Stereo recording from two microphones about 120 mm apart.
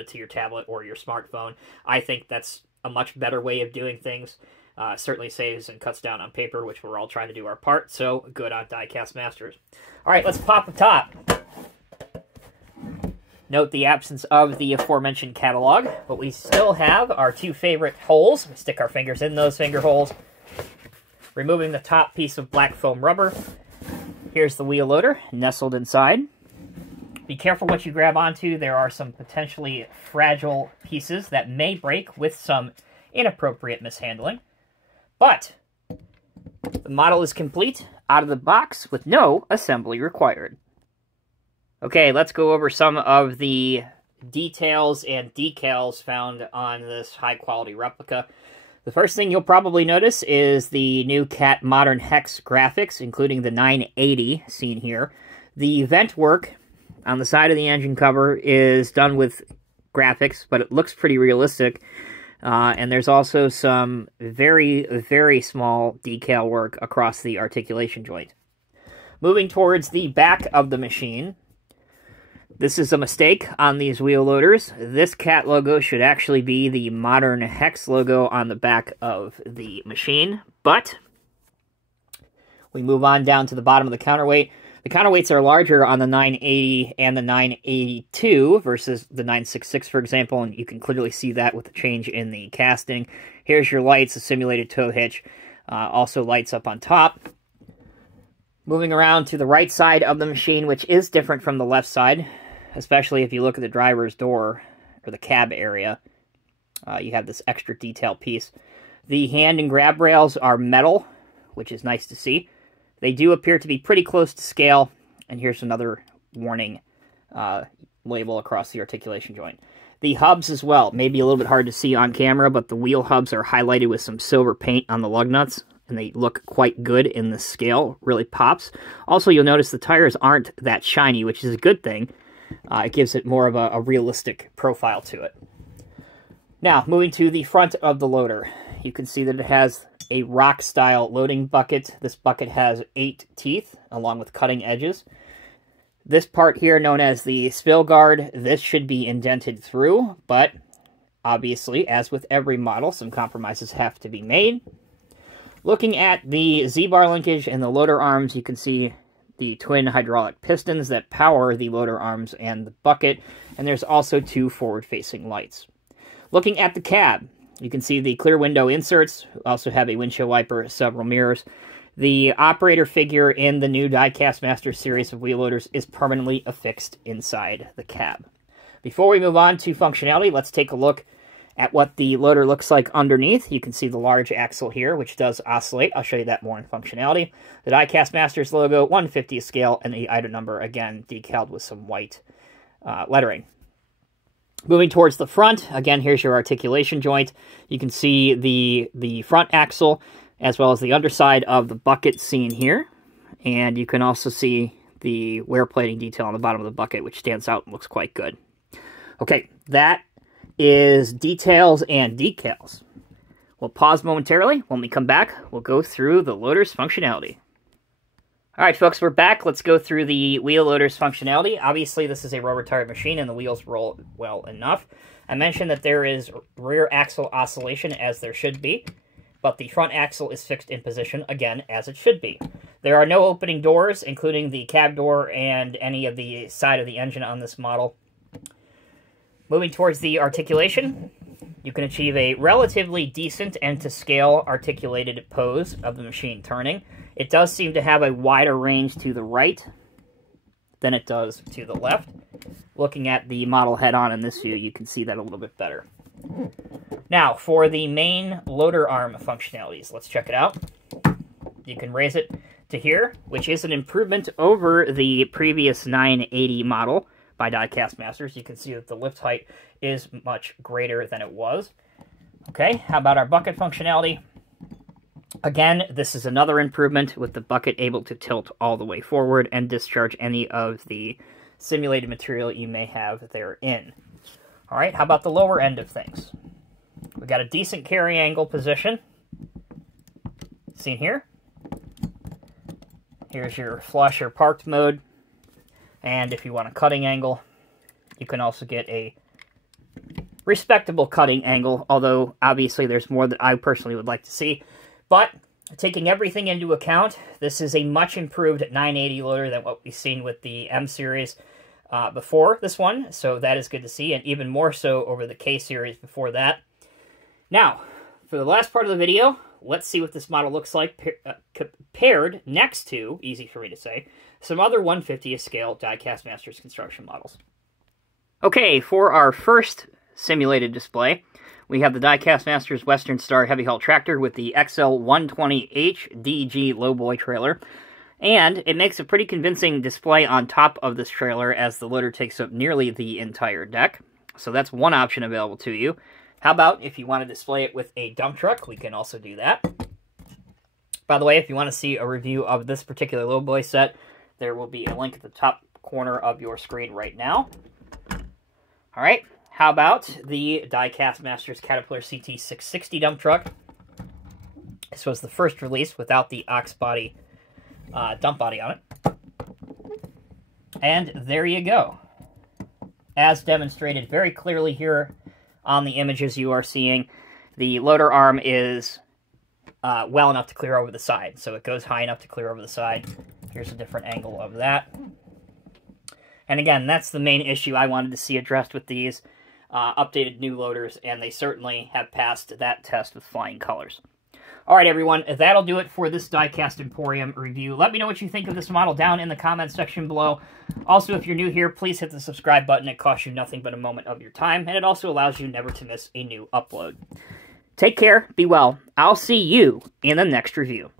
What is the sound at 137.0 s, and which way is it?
Speech, 45° right (ahead or behind).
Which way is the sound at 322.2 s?
70° right (ahead or behind).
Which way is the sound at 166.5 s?
35° right (ahead or behind).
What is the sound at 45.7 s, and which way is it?
Speech, 45° right (ahead or behind).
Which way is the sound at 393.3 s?
15° right (ahead or behind).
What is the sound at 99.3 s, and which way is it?
Speech, 35° right (ahead or behind).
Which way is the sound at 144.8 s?
55° left (ahead or behind).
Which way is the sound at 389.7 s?
45° right (ahead or behind).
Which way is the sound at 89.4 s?
35° right (ahead or behind).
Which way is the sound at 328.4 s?
10° right (ahead or behind).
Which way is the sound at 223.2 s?
80° right.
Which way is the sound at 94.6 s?
90° left.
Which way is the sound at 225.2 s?
60° right (ahead or behind).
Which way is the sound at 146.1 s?
35° right (ahead or behind).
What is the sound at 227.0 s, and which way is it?
Speech, 55° right (ahead or behind).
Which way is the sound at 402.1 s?
80° right.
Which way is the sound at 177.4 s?
30° right (ahead or behind).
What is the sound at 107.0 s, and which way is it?
Speech, 30° right (ahead or behind).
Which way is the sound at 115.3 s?
25° right (ahead or behind).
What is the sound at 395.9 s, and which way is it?
Speech, 30° right (ahead or behind).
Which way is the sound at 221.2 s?
35° right (ahead or behind).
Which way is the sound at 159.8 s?
35° right (ahead or behind).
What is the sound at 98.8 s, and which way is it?
Speech, 45° right (ahead or behind).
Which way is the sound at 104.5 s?
25° right (ahead or behind).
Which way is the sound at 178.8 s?
50° right (ahead or behind).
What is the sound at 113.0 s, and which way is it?
Speech, 25° right (ahead or behind).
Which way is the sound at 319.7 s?
60° right (ahead or behind).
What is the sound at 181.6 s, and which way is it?
Speech, 40° right (ahead or behind).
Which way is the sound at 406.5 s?
40° right (ahead or behind).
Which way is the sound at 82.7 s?
45° right (ahead or behind).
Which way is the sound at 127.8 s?
20° right (ahead or behind).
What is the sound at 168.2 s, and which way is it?
Speech, 45° right (ahead or behind).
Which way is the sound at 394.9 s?
65° right (ahead or behind).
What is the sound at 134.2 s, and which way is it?
Speech, 70° right (ahead or behind).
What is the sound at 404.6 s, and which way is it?
Speech, 50° right (ahead or behind).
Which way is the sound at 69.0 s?
35° right (ahead or behind).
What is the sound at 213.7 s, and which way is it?
Speech, 35° right (ahead or behind).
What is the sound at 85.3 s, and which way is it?
Speech, 40° right (ahead or behind).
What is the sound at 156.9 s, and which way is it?
Speech, 55° right (ahead or behind).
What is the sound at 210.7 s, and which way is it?
Speech, 40° right (ahead or behind).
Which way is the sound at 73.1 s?
25° right (ahead or behind).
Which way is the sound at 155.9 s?
40° right (ahead or behind).